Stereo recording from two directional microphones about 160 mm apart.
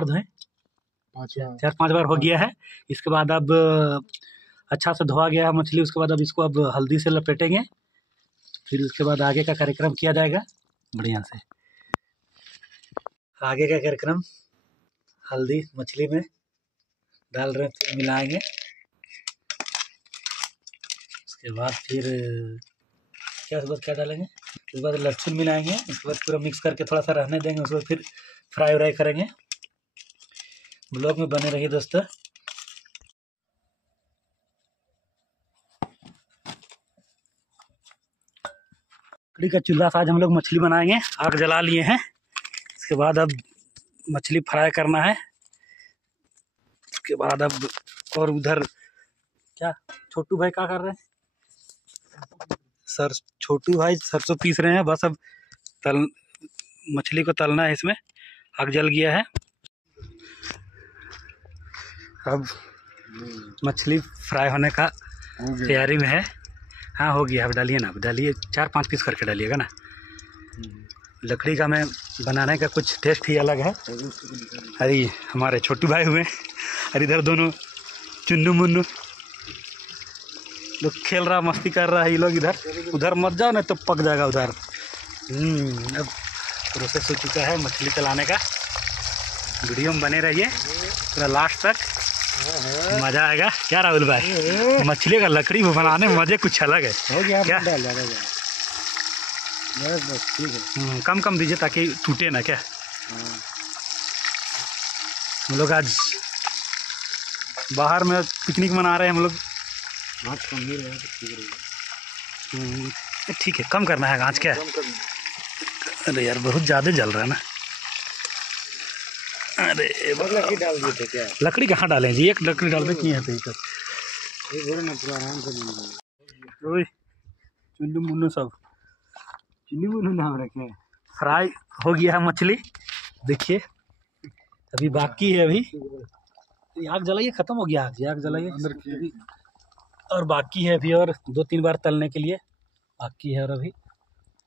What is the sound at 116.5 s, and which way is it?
Speech, 15° right (ahead or behind).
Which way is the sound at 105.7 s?
30° right (ahead or behind).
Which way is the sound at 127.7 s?
25° right (ahead or behind).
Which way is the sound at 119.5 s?
Centre (ahead or behind).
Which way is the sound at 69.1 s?
10° right (ahead or behind).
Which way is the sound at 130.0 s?
40° left (ahead or behind).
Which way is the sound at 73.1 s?
10° left (ahead or behind).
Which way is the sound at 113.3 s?
10° right (ahead or behind).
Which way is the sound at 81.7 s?
30° right (ahead or behind).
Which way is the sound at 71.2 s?
5° right (ahead or behind).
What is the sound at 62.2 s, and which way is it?
Speech, 10° right (ahead or behind).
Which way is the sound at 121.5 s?
35° right (ahead or behind).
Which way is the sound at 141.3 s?
25° right (ahead or behind).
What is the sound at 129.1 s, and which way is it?
Chewing, 20° right (ahead or behind).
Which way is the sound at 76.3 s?
5° right (ahead or behind).